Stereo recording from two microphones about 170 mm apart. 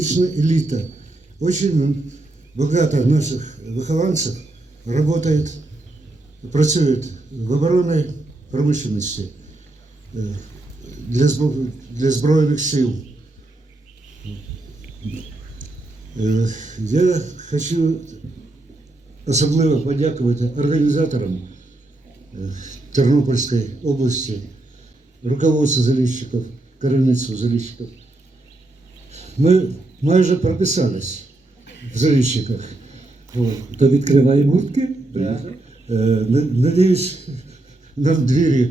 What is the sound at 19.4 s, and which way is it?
A man's voice, 40° right (ahead or behind).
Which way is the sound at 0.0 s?
45° right (ahead or behind).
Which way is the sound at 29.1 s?
40° right (ahead or behind).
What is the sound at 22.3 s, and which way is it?
A man's voice, 45° right (ahead or behind).